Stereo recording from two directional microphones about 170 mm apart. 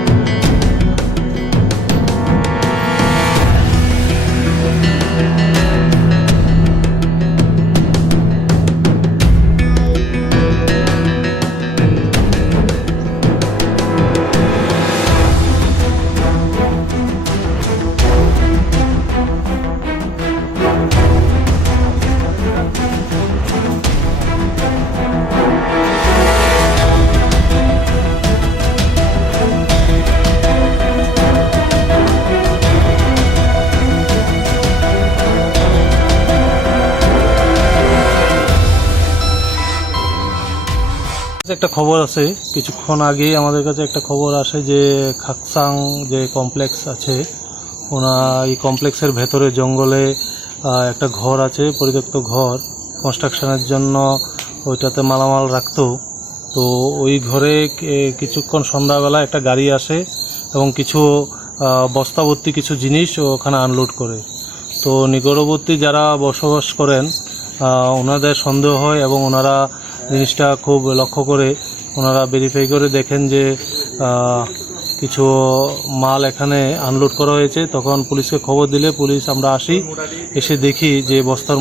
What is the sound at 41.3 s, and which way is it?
Speech, centre (ahead or behind).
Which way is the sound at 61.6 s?
5° left (ahead or behind).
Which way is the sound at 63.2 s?
5° left (ahead or behind).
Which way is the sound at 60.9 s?
10° left (ahead or behind).